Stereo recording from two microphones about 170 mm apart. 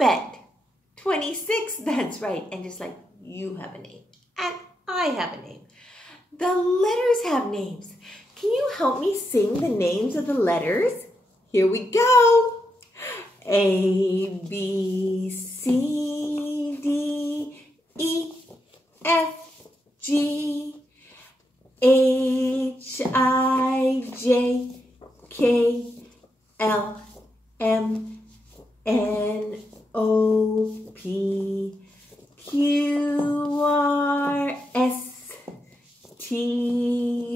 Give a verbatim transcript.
bed. twenty-six, that's right. And just like you have a name and I have a name. The letters have names. Can you help me sing the names of the letters? Here we go. A, B, C, D, E, F, G, H, I, J, K, L, M, N, O, P, Q, R, S, T,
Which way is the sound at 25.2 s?
15° left (ahead or behind).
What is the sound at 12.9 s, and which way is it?
Gasp, 15° left (ahead or behind).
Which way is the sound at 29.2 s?
10° left (ahead or behind).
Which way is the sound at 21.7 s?
10° left (ahead or behind).